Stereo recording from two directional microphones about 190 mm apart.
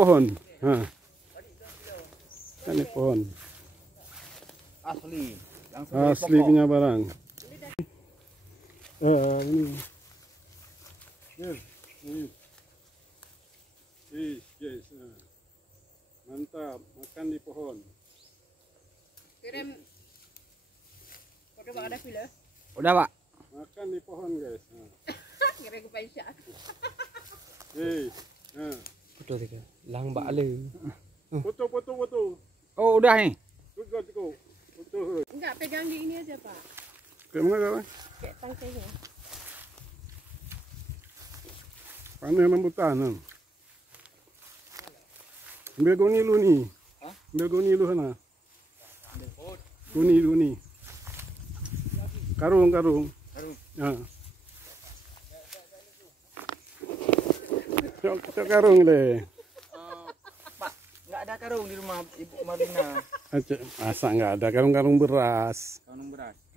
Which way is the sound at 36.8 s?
10° right (ahead or behind).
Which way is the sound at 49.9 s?
10° right (ahead or behind).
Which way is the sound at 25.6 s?
60° left (ahead or behind).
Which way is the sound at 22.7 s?
10° right (ahead or behind).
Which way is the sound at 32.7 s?
10° right (ahead or behind).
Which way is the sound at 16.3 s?
Centre (ahead or behind).